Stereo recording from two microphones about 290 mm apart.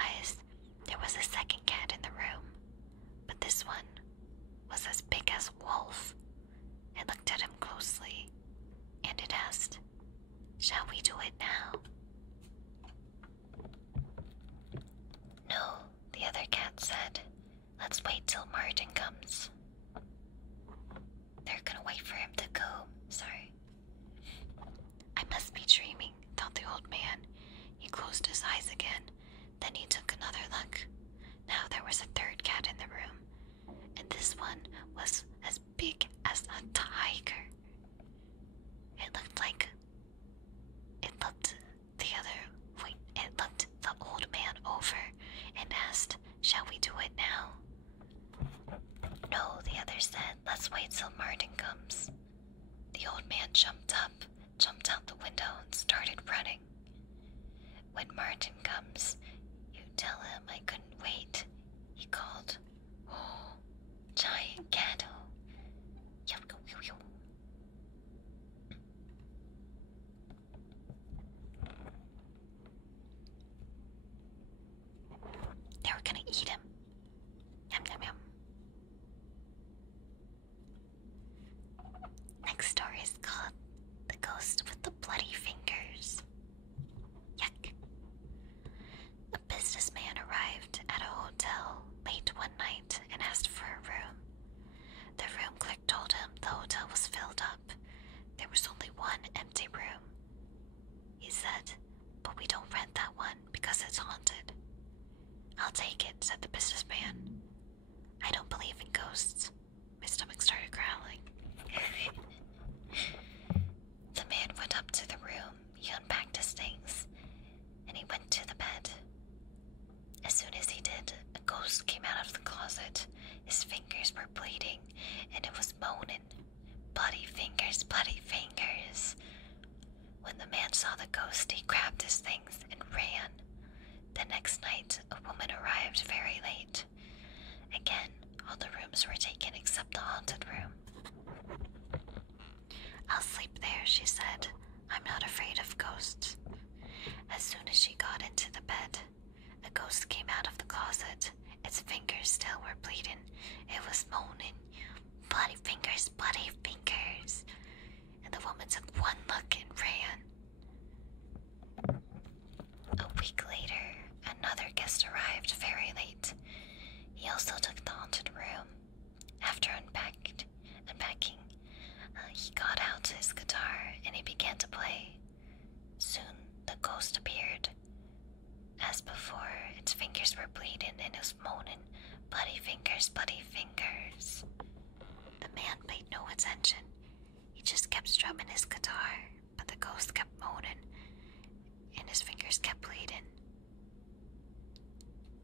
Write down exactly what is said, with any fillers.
realized there was a second cat in the room, but this one was as big as Wolf. I looked at him closely, and it asked, "Shall we do it now?" "No," the other cat said. "Let's wait till Martin comes." They're gonna wait for him to go, sorry. I must be dreaming, thought the old man. He closed his eyes again, then he took another look. Now there was a third cat in the room, and this one was as big as a tiger. It looked like... It looked the other... Wait, it looked the old man over and asked, "Shall we do it now?" "No," the other said. "Let's wait till Martin comes." The old man jumped up, jumped out the window, and started running. "When Martin comes, you tell him I couldn't wait," he called. "Oh, giant cat. They were gonna eat him. Yum, yum, yum. Next story is called The Ghost with the Bloody Fingers. Yuck. A businessman arrived at a hotel late one night and asked for a room. The room clerk told him the hotel was filled up. There was only one empty room. He said, "But we don't rent that one because it's haunted." "I'll take it," said the businessman. "I don't believe in ghosts." My stomach started growling. The man went up to the room. He unpacked his things, and he went to the bed. As soon as he did, a ghost came out of the closet. His fingers were bleeding, and it was moaning, "Bloody fingers, bloody fingers." When the man saw the ghost, he grabbed his things and ran. The next night, a woman arrived very late. Again, all the rooms were taken except the haunted room. "I'll sleep there," she said. "I'm not afraid of ghosts." As soon as she got into the bed, a ghost came out of the closet. Its fingers still were bleeding. It was moaning, "Bloody fingers, bloody fingers." And the woman took one look and ran. A week later, another guest arrived very late. He also took the haunted room. After unpacked, unpacking, uh, he got out his guitar and he began to play. Soon, the ghost appeared. As before, its fingers were bleeding and it was moaning, "Bloody fingers, bloody fingers." The man paid no attention. He just kept strumming his guitar, but the ghost kept moaning, and his fingers kept bleeding.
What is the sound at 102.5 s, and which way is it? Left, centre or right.
Whispering, right.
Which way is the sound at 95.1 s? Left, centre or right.
Right.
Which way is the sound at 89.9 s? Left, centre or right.
Right.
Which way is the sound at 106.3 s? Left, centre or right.
Right.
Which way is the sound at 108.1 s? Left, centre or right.
Right.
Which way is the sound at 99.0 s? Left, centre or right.
Right.